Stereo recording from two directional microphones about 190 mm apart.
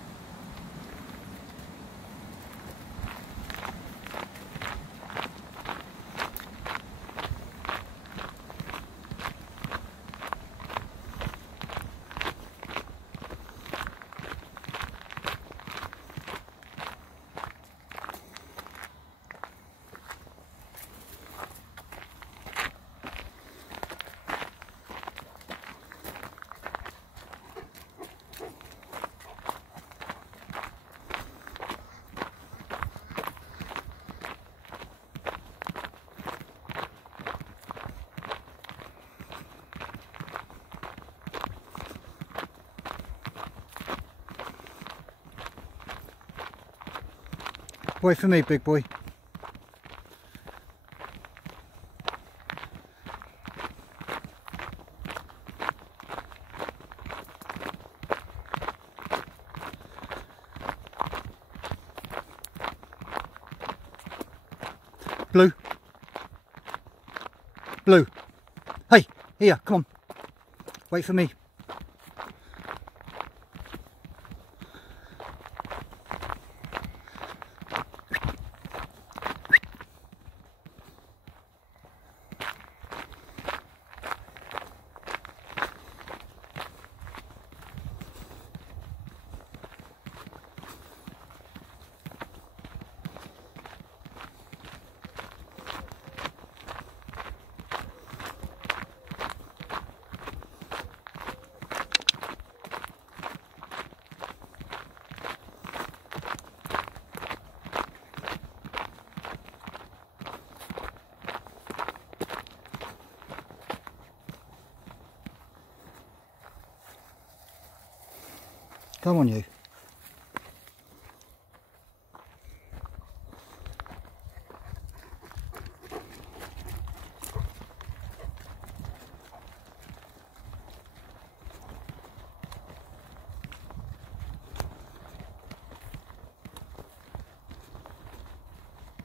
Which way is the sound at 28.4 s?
5° left (ahead or behind).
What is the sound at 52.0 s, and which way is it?
Walk, centre (ahead or behind).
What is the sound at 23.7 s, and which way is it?
Walk, 10° right (ahead or behind).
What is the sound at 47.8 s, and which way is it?
Speech, 5° right (ahead or behind).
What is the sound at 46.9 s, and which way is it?
Walk, 5° right (ahead or behind).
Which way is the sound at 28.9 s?
15° right (ahead or behind).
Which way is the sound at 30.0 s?
Centre (ahead or behind).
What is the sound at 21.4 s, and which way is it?
Walk, 10° left (ahead or behind).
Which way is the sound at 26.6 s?
5° left (ahead or behind).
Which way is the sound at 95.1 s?
5° right (ahead or behind).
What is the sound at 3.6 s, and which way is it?
Walk, 5° right (ahead or behind).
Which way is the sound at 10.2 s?
5° right (ahead or behind).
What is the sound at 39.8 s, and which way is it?
Walk, 5° right (ahead or behind).